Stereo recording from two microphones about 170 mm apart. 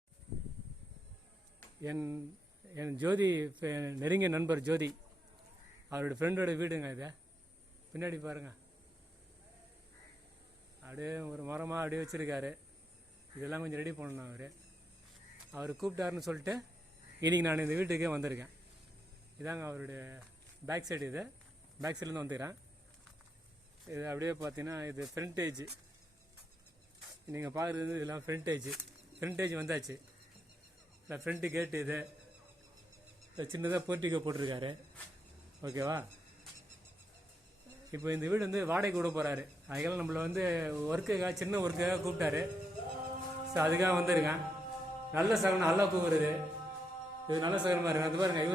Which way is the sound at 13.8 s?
Centre (ahead or behind).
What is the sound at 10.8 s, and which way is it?
Speech, 15° right (ahead or behind).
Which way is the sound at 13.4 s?
15° right (ahead or behind).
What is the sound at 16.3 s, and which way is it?
Speech, 10° right (ahead or behind).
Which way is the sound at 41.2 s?
15° right (ahead or behind).